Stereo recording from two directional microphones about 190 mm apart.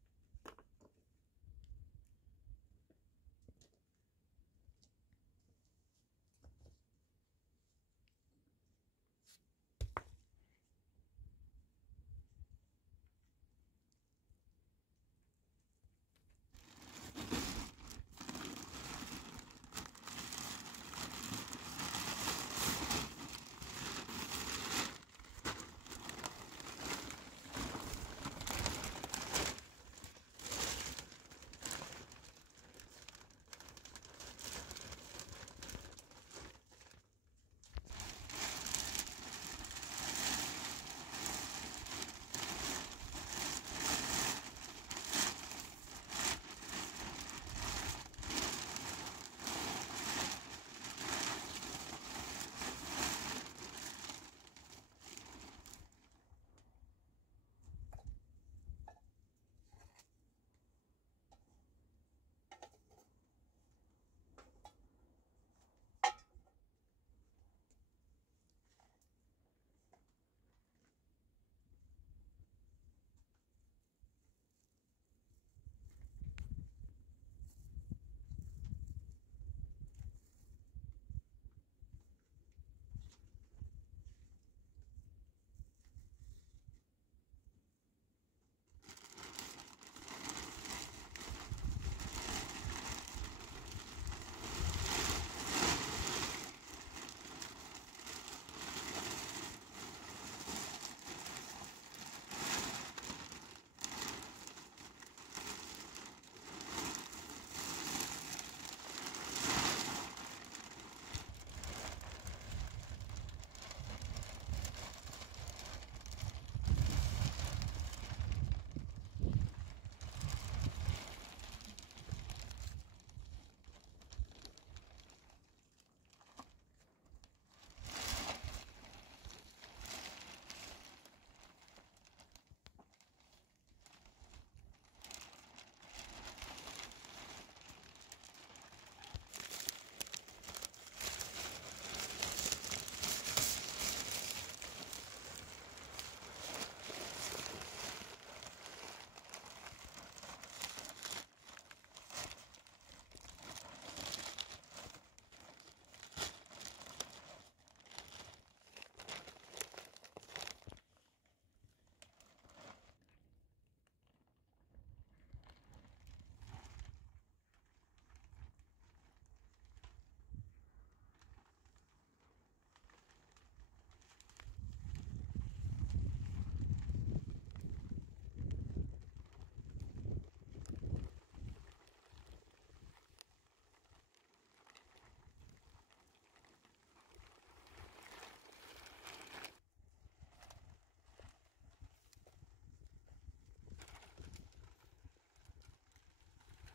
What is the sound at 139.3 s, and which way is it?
Crumpling, 20° right (ahead or behind).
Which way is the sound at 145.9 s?
15° right (ahead or behind).